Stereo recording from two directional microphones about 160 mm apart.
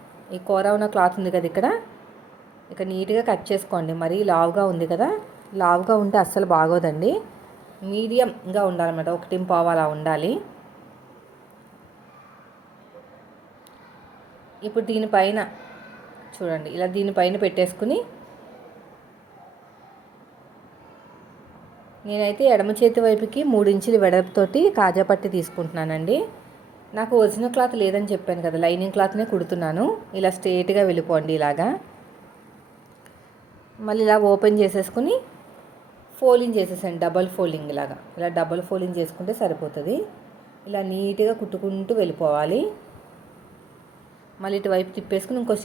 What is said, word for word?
ఈ కూర ఉన్న క్లాత్ ఉంది కదా ఇక్కడ ఇక్కడ నీట్గా కట్ చేసుకోండి. మరీ లావుగా ఉంది కదా, లావుగా ఉంటే అస్సలు బాగోదండి. మీడియంగా ఉండాలన్నమాట, ఒకటి పావు అలా ఉండాలి. ఇప్పుడు దీనిపైన చూడండి ఇలా దీనిపైన పెట్టేసుకుని నేనైతే ఎడమ చేతి వైపుకి మూడు ఇంచుల వెడల్పుతోటి కాజా పట్టి తీసుకుంటున్నానండి. నాకు ఒరిజినల్ క్లాత్ లేదని చెప్పాను కదా, లైనింగ్ క్లాత్నే కుడుతున్నాను. ఇలా స్ట్రేట్గా వెళ్ళిపోండి. ఇలాగా మళ్ళీ ఇలా ఓపెన్ చేసేసుకుని ఫోల్డింగ్ చేసేసండి, డబల్ ఫోల్డింగ్ ఇలాగా. ఇలా డబల్ ఫోల్డింగ్ చేసుకుంటే సరిపోతుంది. ఇలా నీట్గా కుట్టుకుంటూ వెళ్ళిపోవాలి. మళ్ళీ ఇటువైపు తిప్పేసుకుని ఇంకో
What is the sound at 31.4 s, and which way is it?
A woman's voice, centre (ahead or behind).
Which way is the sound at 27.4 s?
10° right (ahead or behind).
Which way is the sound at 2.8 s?
30° right (ahead or behind).